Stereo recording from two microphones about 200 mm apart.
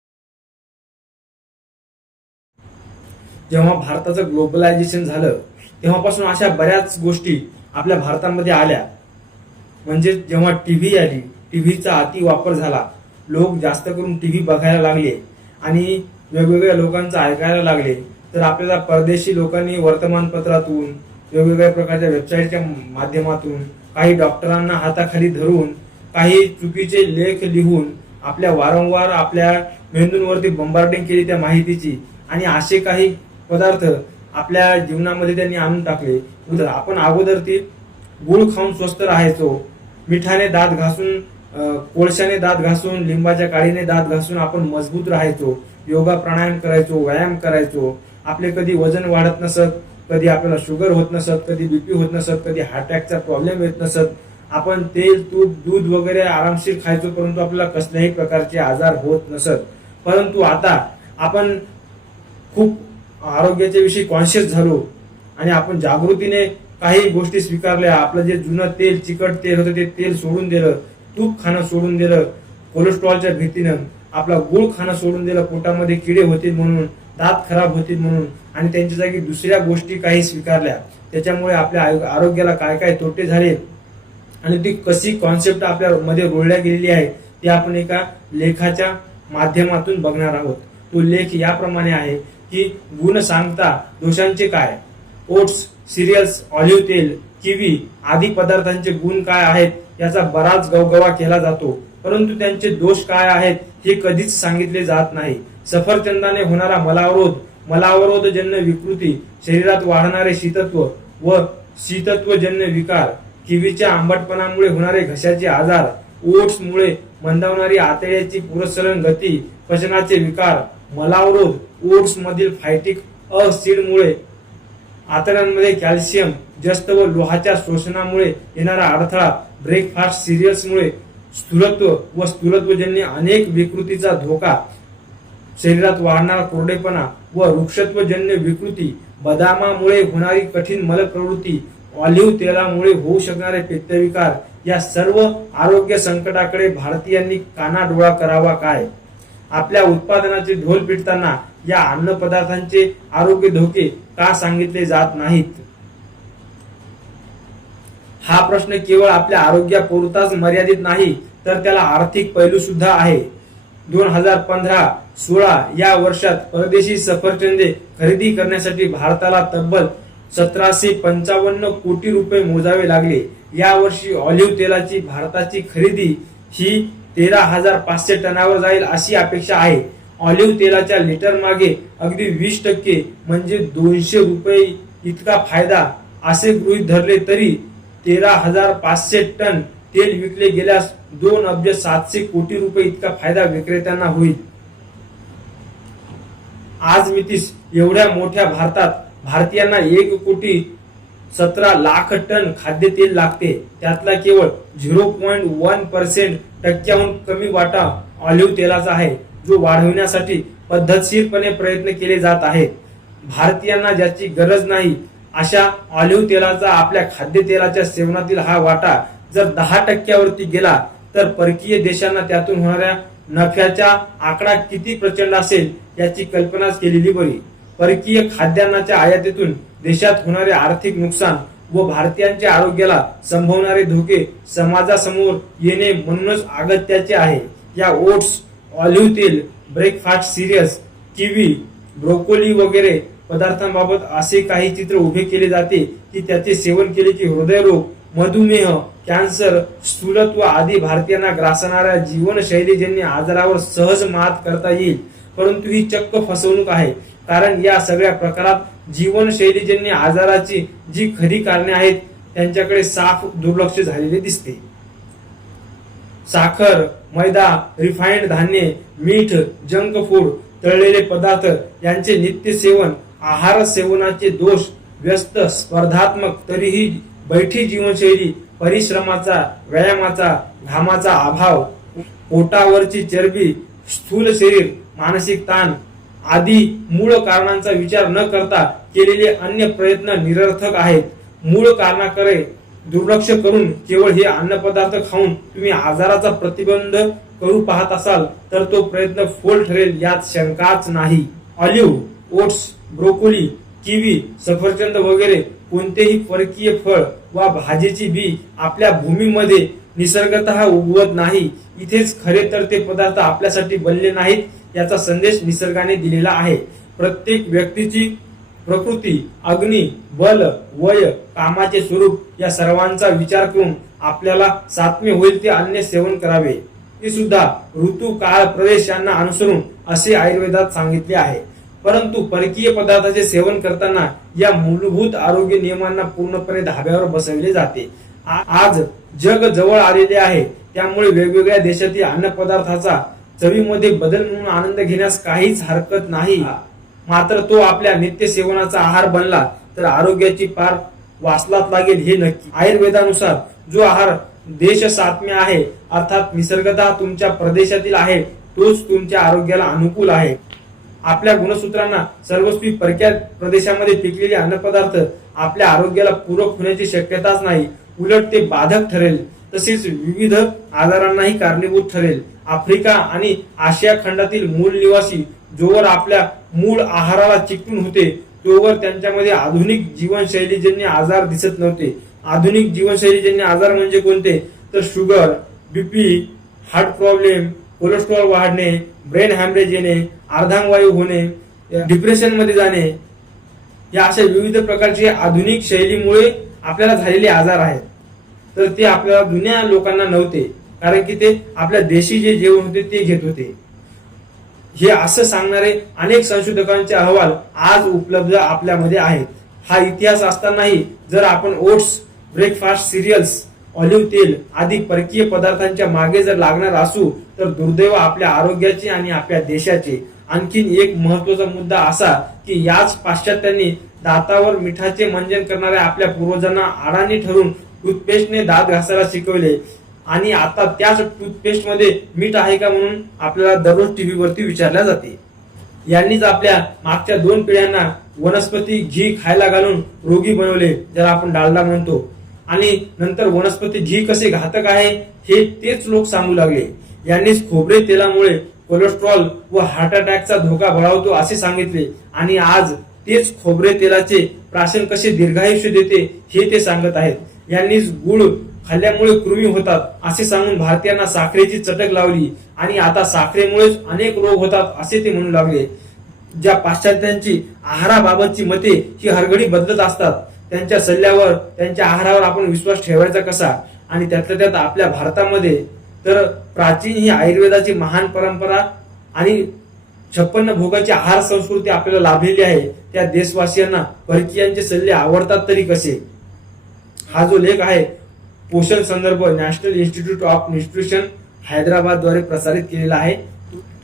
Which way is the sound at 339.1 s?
10° left (ahead or behind).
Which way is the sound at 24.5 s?
10° left (ahead or behind).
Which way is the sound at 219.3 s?
10° left (ahead or behind).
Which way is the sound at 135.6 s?
10° left (ahead or behind).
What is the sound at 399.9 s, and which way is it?
Speech, 10° left (ahead or behind).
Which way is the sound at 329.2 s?
10° left (ahead or behind).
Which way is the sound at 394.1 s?
10° left (ahead or behind).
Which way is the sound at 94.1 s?
15° left (ahead or behind).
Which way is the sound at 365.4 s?
10° left (ahead or behind).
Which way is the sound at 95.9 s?
10° left (ahead or behind).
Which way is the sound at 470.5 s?
10° left (ahead or behind).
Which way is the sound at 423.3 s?
10° left (ahead or behind).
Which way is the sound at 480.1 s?
10° left (ahead or behind).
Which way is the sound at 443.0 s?
10° left (ahead or behind).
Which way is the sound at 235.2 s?
15° left (ahead or behind).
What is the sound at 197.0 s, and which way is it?
A man's voice, 10° left (ahead or behind).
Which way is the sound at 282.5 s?
10° left (ahead or behind).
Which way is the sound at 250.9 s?
10° left (ahead or behind).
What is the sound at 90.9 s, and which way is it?
A man's voice, 10° left (ahead or behind).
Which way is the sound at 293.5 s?
10° left (ahead or behind).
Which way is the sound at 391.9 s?
10° left (ahead or behind).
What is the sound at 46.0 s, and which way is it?
Speech, 10° left (ahead or behind).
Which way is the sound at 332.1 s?
10° left (ahead or behind).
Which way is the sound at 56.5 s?
10° left (ahead or behind).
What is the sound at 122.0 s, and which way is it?
A man's voice, 15° left (ahead or behind).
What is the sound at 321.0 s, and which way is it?
A man's voice, 10° left (ahead or behind).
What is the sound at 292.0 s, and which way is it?
A man's voice, 10° left (ahead or behind).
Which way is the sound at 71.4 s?
15° left (ahead or behind).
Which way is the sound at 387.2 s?
10° left (ahead or behind).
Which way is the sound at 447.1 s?
10° left (ahead or behind).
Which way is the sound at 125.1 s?
10° left (ahead or behind).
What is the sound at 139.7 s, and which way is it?
A man's voice, 10° left (ahead or behind).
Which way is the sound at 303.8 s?
10° left (ahead or behind).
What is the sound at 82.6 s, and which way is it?
A man's voice, 10° left (ahead or behind).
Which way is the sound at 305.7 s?
10° left (ahead or behind).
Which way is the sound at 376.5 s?
10° left (ahead or behind).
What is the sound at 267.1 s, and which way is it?
A man's voice, 10° left (ahead or behind).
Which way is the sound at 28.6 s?
10° left (ahead or behind).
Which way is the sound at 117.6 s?
10° left (ahead or behind).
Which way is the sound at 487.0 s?
10° left (ahead or behind).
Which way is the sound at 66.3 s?
10° left (ahead or behind).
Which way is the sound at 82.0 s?
45° right (ahead or behind).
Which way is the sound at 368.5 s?
10° left (ahead or behind).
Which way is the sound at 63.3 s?
10° left (ahead or behind).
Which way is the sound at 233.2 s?
10° left (ahead or behind).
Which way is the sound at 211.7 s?
10° left (ahead or behind).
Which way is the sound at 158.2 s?
10° left (ahead or behind).